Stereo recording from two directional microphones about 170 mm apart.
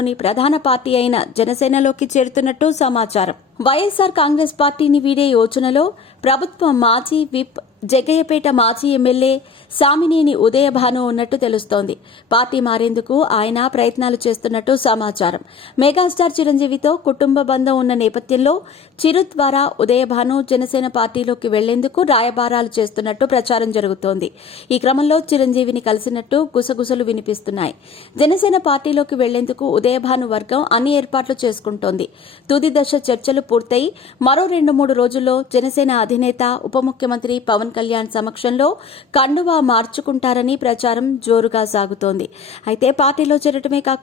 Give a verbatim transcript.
ప్రధాన పార్టీ అయిన జనసేనలోకి చేరుతున్నట్టు సమాచారం. వైఎస్ఆర్ కాంగ్రెస్ పార్టీని వీడే యోచనలో ప్రభుత్వ మాజీ విప్, జగ్గయ్యపేట మాజీ ఎమ్మెల్యే సామినేని ఉదయభాను ఉన్నట్టు తెలుస్తోంది. పార్టీ మారేందుకు ఆయన ప్రయత్నాలు చేస్తున్నట్టు సమాచారం. మెగాస్టార్ చిరంజీవితో కుటుంబ బంధం ఉన్న నేపథ్యంలో చిరు ద్వారా ఉదయభాను జనసేన పార్టీలోకి వెళ్లేందుకు రాయబారాలు చేస్తున్నట్టు ప్రచారం జరుగుతోంది. ఈ క్రమంలో చిరంజీవిని కలిసినట్టు గుసగుసలు వినిపిస్తున్నాయి. జనసేన పార్టీలోకి వెళ్లేందుకు ఉదయభాను వర్గం అన్ని ఏర్పాట్లు చేసుకుంటోంది. తుది దశ చర్చలు పూర్తయి మరో రెండు మూడు రోజుల్లో జనసేన అధినేత ఉప ముఖ్యమంత్రి పవన్ కళ్యాణ్ సమక్షంలో కండువా మార్చుకుంటారని ప్రచారం జోరుగా సాగుతోంది. అయితే పార్టీలో చేరటమే కాకుండా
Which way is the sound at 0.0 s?
35° left (ahead or behind).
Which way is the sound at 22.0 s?
35° left (ahead or behind).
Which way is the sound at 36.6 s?
25° left (ahead or behind).